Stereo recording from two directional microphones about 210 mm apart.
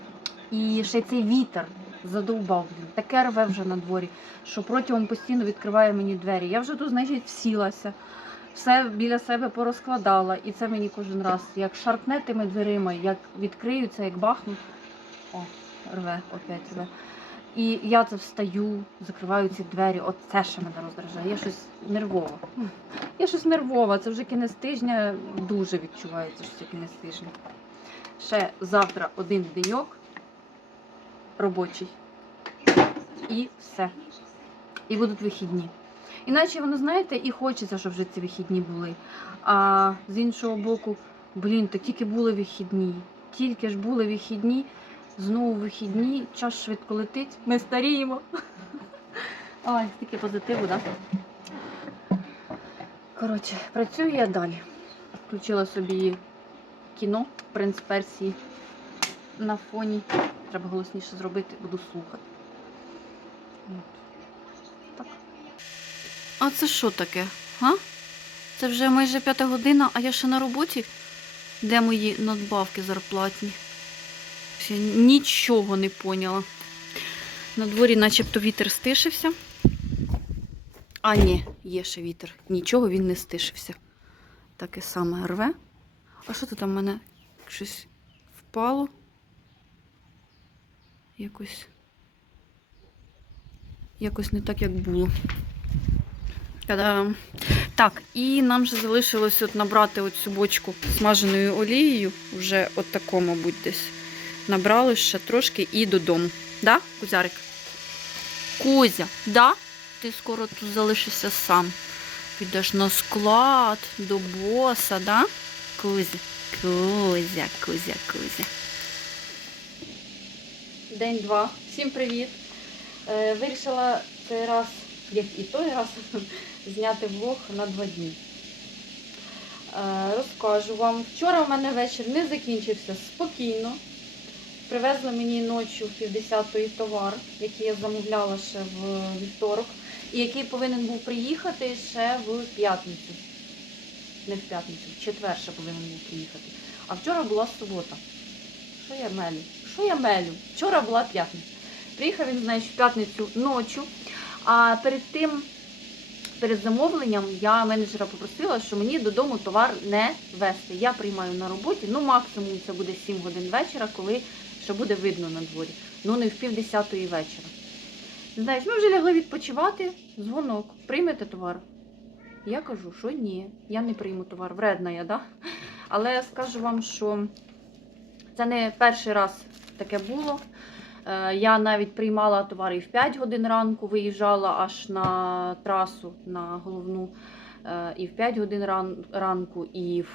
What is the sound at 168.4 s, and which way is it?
Speech, 5° right (ahead or behind).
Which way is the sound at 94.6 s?
10° left (ahead or behind).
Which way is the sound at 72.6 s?
10° left (ahead or behind).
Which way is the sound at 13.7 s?
5° right (ahead or behind).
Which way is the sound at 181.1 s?
5° right (ahead or behind).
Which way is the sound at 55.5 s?
10° right (ahead or behind).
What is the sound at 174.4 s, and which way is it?
A woman's voice, centre (ahead or behind).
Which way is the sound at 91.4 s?
5° right (ahead or behind).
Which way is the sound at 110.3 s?
20° left (ahead or behind).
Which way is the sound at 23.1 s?
10° right (ahead or behind).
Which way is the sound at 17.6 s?
10° right (ahead or behind).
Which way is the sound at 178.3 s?
5° right (ahead or behind).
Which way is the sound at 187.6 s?
5° right (ahead or behind).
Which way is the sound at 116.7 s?
20° left (ahead or behind).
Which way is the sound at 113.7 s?
20° left (ahead or behind).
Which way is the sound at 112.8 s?
25° left (ahead or behind).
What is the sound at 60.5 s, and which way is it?
Speech, 10° right (ahead or behind).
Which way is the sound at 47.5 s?
10° right (ahead or behind).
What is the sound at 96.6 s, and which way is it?
Speech, 5° right (ahead or behind).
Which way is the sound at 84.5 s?
10° right (ahead or behind).